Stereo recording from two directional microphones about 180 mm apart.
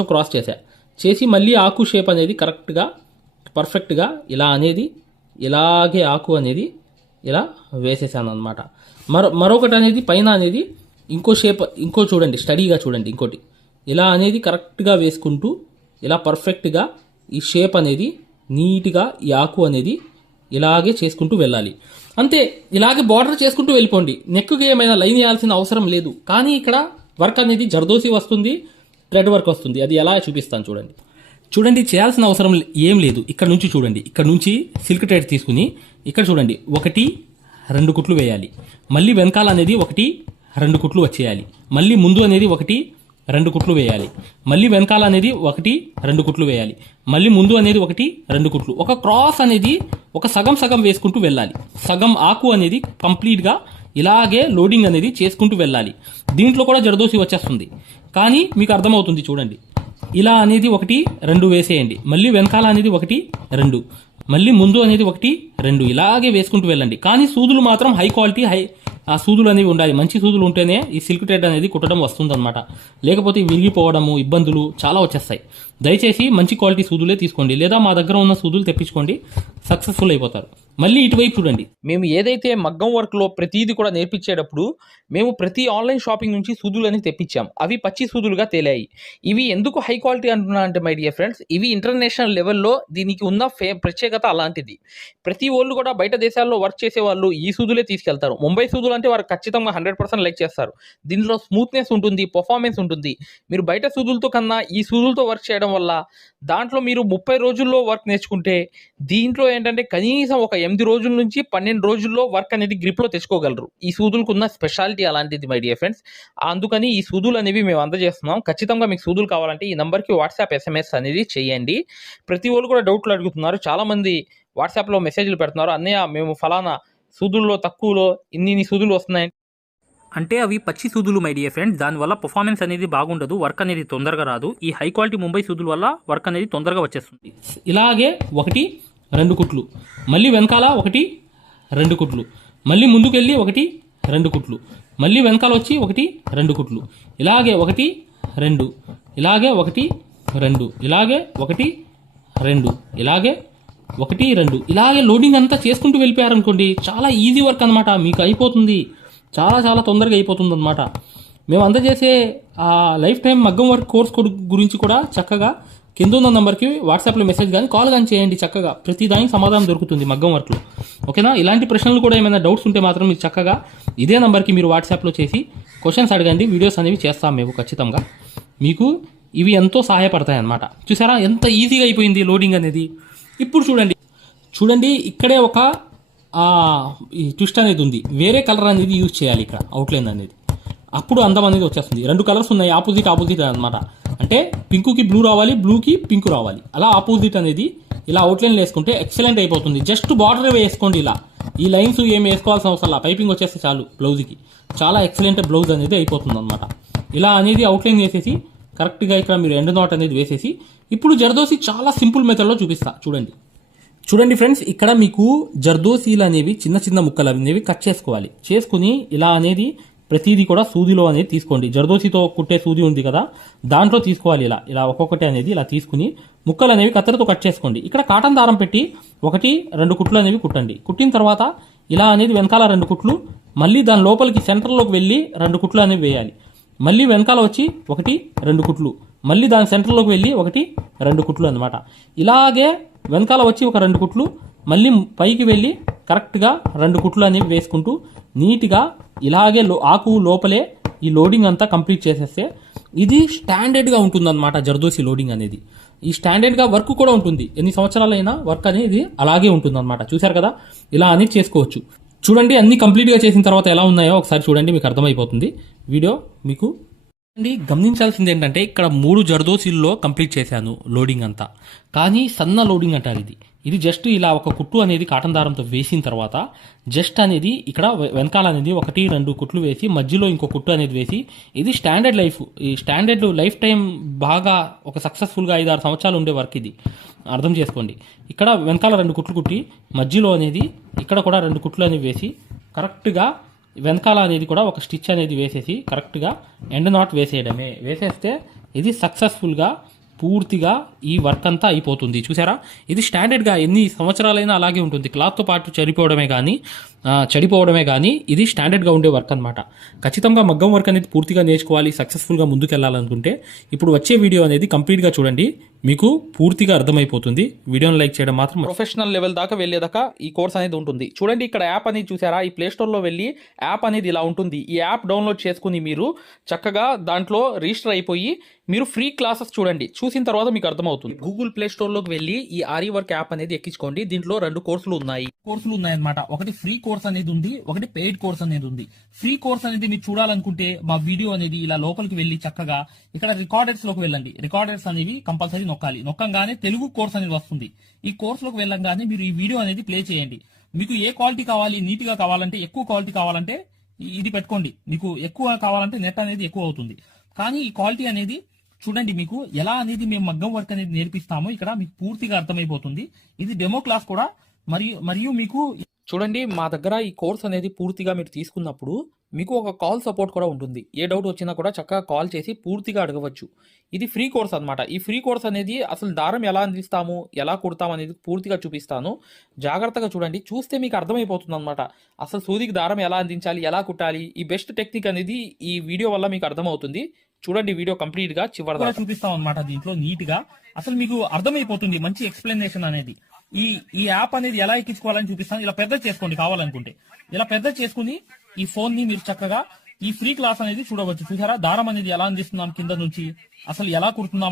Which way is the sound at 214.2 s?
40° right (ahead or behind).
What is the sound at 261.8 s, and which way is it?
Speech, 35° right (ahead or behind).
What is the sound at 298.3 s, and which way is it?
Speech, 35° right (ahead or behind).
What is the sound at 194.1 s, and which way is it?
Music, 35° right (ahead or behind).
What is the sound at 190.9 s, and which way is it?
Speech, 35° right (ahead or behind).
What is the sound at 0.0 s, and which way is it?
Speech, 25° right (ahead or behind).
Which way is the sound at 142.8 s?
35° right (ahead or behind).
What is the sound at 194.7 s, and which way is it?
Speech, 35° right (ahead or behind).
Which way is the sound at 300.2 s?
30° right (ahead or behind).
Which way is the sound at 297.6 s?
20° right (ahead or behind).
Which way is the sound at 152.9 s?
40° right (ahead or behind).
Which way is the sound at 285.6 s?
30° right (ahead or behind).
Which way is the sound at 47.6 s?
40° right (ahead or behind).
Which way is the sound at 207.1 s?
40° right (ahead or behind).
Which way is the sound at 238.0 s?
25° right (ahead or behind).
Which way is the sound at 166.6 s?
40° right (ahead or behind).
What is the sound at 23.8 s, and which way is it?
Speech, 25° right (ahead or behind).